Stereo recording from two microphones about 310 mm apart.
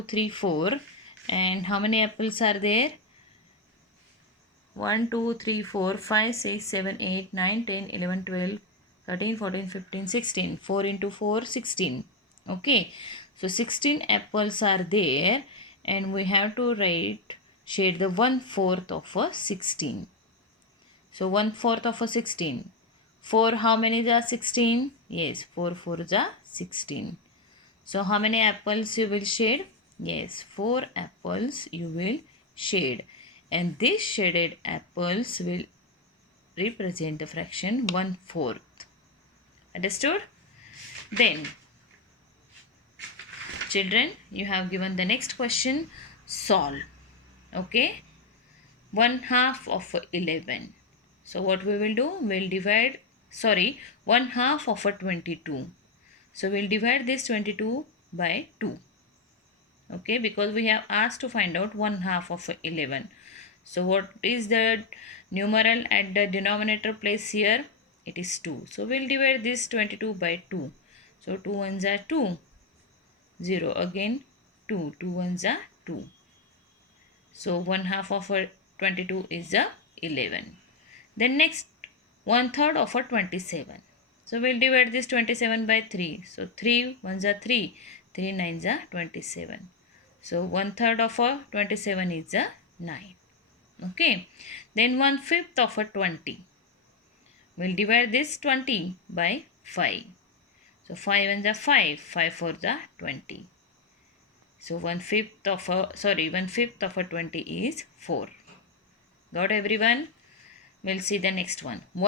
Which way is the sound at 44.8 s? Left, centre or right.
Left.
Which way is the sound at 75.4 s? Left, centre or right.
Left.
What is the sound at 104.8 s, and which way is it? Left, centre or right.
A woman's voice, left.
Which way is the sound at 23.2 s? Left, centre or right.
Centre.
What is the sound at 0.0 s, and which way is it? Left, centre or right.
Speech, centre.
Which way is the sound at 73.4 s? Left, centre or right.
Left.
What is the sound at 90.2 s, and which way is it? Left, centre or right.
A woman's voice, left.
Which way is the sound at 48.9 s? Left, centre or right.
Left.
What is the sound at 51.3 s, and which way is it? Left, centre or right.
Speech, left.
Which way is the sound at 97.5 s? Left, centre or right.
Left.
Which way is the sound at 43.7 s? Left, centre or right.
Centre.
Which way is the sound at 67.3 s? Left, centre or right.
Left.